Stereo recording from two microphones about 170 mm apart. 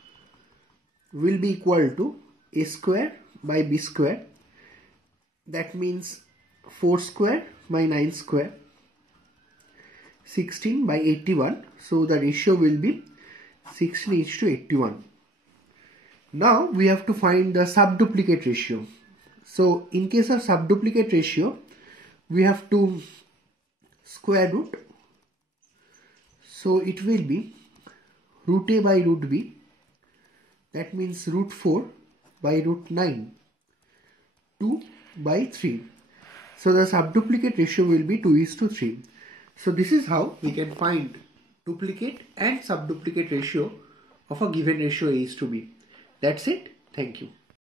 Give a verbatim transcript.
will be equal to a square by b square. That means four square by nine square, sixteen by eighty-one. So the ratio will be sixteen is to eighty-one. Now we have to find the subduplicate ratio. So in case of subduplicate ratio, we have to square root. So it will be root a by root b. That means root four by root nine. two by three. So the subduplicate ratio will be two is to three. So this is how we can find duplicate and subduplicate ratio of a given ratio A is to B. That's it. Thank you.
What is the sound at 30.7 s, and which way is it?
Speech, 60° right (ahead or behind).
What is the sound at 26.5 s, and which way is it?
Speech, 60° right (ahead or behind).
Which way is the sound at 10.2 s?
55° right (ahead or behind).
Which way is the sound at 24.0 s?
60° right (ahead or behind).